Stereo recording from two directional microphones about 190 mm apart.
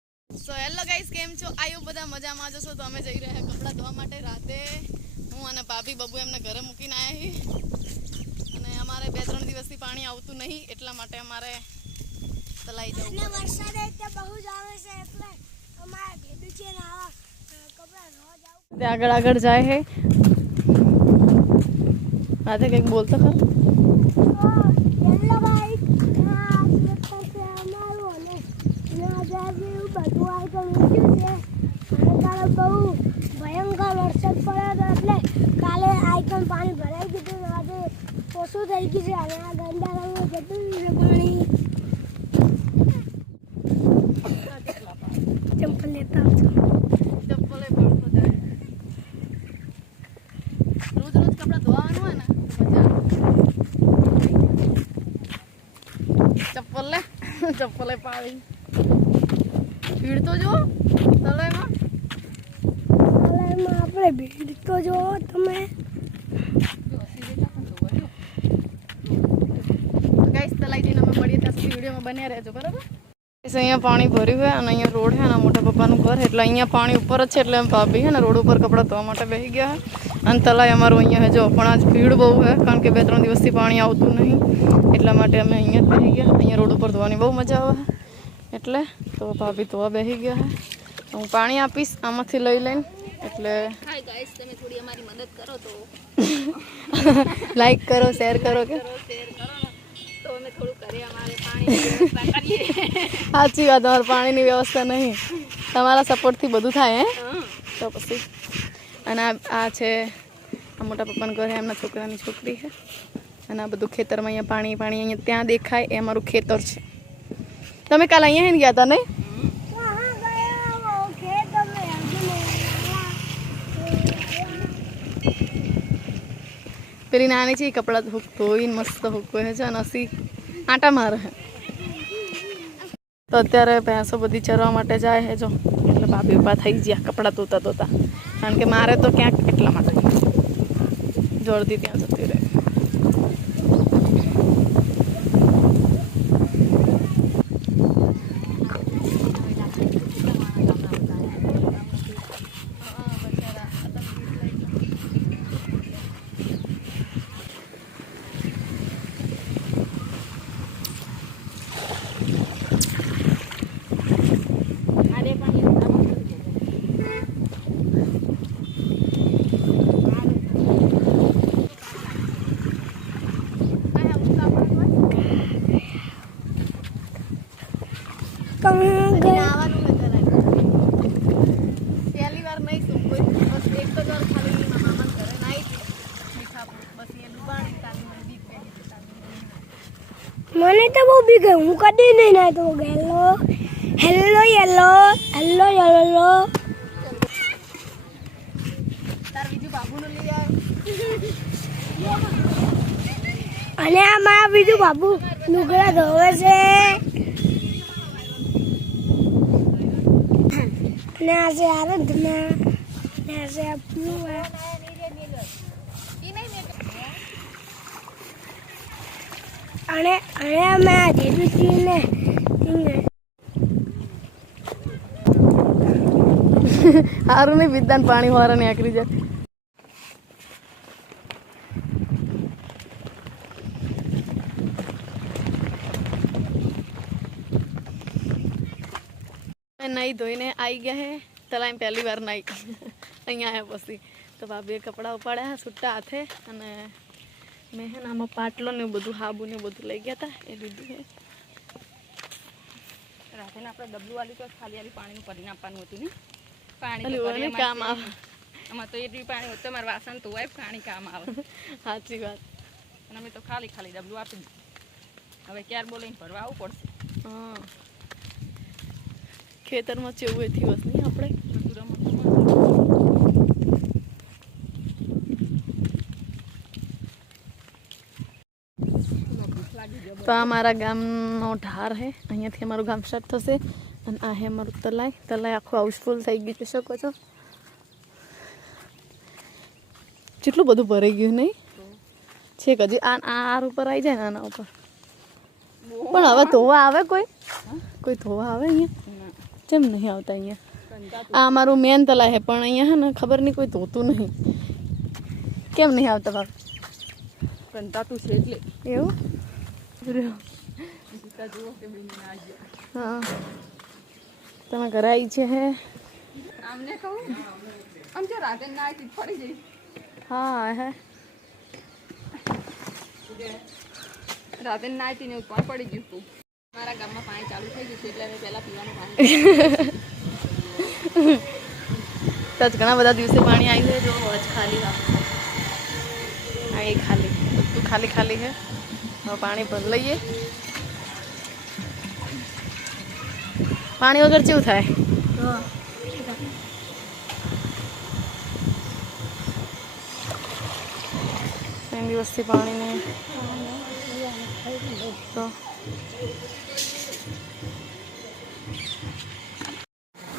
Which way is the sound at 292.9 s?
15° right (ahead or behind).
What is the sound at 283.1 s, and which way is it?
Speech, 25° right (ahead or behind).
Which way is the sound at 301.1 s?
25° right (ahead or behind).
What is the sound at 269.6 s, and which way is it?
Speech, centre (ahead or behind).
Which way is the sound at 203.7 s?
5° right (ahead or behind).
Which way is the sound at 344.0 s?
20° left (ahead or behind).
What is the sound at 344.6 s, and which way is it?
Speech, 5° left (ahead or behind).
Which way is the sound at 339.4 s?
5° left (ahead or behind).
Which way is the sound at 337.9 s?
5° left (ahead or behind).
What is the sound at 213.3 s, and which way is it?
Speech, 5° right (ahead or behind).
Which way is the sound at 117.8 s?
Centre (ahead or behind).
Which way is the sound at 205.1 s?
35° right (ahead or behind).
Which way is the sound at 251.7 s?
Centre (ahead or behind).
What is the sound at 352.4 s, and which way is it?
Speech, 5° left (ahead or behind).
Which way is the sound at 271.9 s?
30° right (ahead or behind).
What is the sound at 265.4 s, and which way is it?
Speech, 10° right (ahead or behind).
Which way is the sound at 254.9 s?
5° right (ahead or behind).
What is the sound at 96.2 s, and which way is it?
Speech, centre (ahead or behind).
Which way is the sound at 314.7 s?
20° right (ahead or behind).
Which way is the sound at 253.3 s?
5° left (ahead or behind).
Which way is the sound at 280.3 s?
5° left (ahead or behind).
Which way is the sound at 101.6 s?
10° left (ahead or behind).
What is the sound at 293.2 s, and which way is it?
Speech, centre (ahead or behind).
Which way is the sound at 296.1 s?
25° right (ahead or behind).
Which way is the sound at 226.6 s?
15° right (ahead or behind).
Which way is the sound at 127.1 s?
Centre (ahead or behind).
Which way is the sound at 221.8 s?
10° right (ahead or behind).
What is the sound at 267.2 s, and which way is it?
Speech, 15° right (ahead or behind).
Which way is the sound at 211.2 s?
15° right (ahead or behind).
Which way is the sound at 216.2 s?
10° right (ahead or behind).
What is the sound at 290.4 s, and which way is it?
Speech, 30° right (ahead or behind).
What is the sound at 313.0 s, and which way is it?
Speech, 5° left (ahead or behind).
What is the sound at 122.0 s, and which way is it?
Vehicle, 40° left (ahead or behind).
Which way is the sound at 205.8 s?
5° right (ahead or behind).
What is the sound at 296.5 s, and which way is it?
Speech, 15° right (ahead or behind).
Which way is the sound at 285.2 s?
5° right (ahead or behind).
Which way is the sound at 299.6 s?
30° left (ahead or behind).